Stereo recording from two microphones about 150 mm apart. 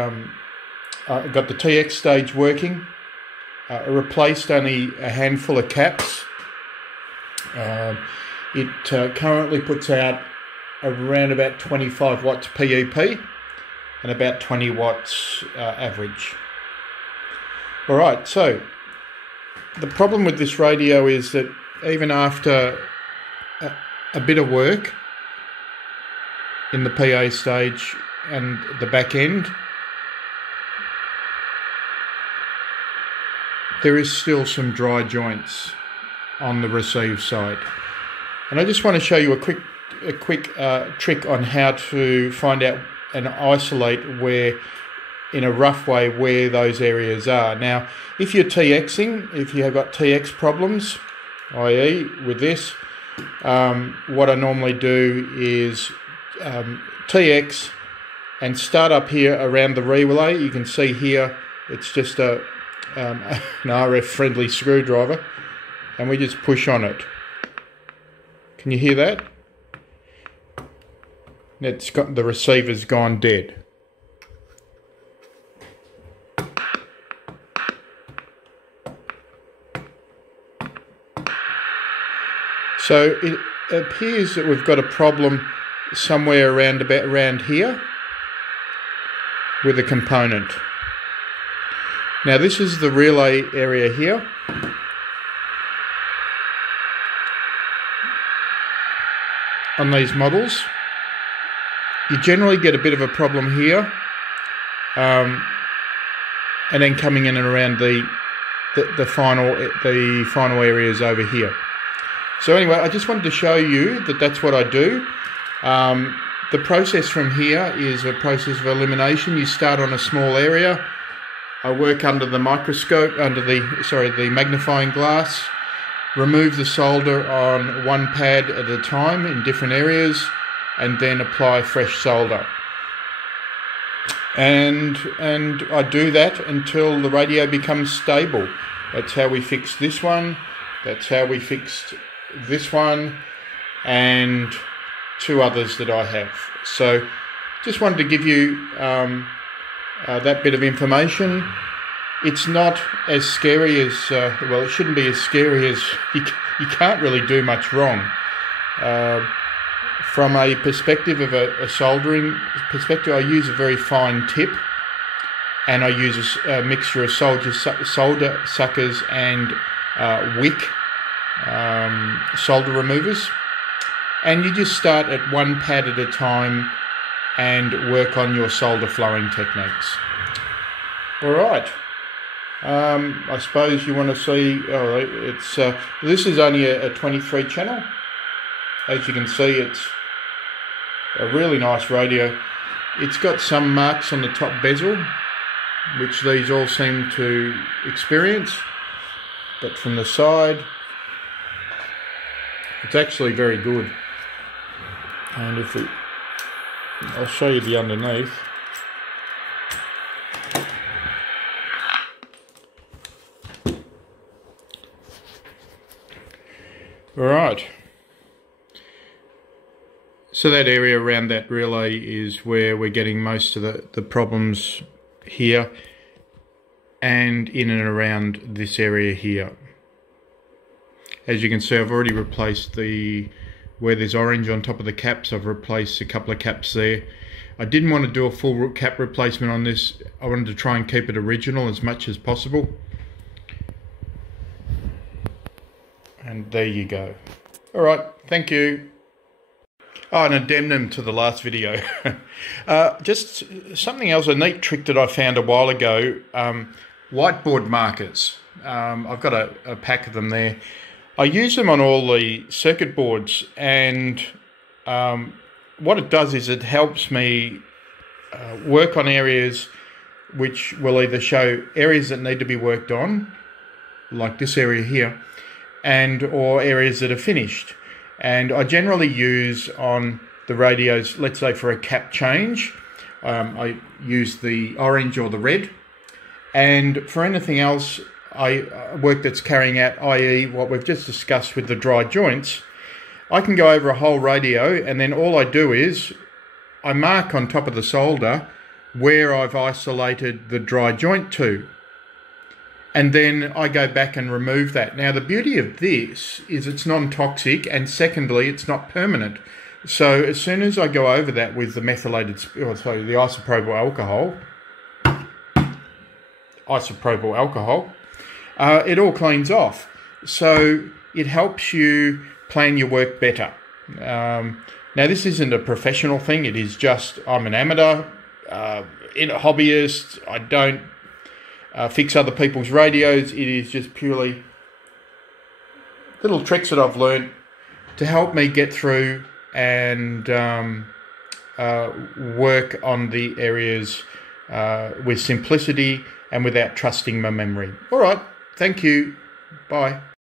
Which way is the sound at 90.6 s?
20° right (ahead or behind).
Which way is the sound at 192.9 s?
30° right (ahead or behind).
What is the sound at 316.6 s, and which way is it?
Speech, 10° left (ahead or behind).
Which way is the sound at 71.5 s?
5° left (ahead or behind).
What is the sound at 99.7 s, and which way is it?
Speech, 5° left (ahead or behind).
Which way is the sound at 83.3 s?
20° right (ahead or behind).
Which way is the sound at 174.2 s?
5° right (ahead or behind).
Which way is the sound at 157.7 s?
20° right (ahead or behind).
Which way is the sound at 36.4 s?
Centre (ahead or behind).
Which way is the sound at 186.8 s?
5° right (ahead or behind).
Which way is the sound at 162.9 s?
Centre (ahead or behind).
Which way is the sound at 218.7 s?
10° right (ahead or behind).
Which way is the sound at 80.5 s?
15° right (ahead or behind).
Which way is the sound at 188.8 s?
5° right (ahead or behind).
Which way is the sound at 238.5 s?
30° left (ahead or behind).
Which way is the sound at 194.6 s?
Centre (ahead or behind).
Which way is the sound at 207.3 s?
45° right (ahead or behind).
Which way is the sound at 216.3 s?
10° right (ahead or behind).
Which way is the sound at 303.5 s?
10° left (ahead or behind).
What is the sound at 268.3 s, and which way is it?
Speech, centre (ahead or behind).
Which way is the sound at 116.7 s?
Centre (ahead or behind).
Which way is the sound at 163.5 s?
Centre (ahead or behind).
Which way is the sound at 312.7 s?
25° left (ahead or behind).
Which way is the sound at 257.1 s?
10° right (ahead or behind).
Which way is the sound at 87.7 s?
20° right (ahead or behind).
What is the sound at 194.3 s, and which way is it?
Speech, 25° right (ahead or behind).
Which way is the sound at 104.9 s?
Centre (ahead or behind).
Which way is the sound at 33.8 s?
Centre (ahead or behind).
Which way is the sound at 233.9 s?
5° right (ahead or behind).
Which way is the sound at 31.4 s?
25° right (ahead or behind).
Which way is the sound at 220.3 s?
10° right (ahead or behind).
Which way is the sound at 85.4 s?
20° right (ahead or behind).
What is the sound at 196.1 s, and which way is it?
Speech, 10° right (ahead or behind).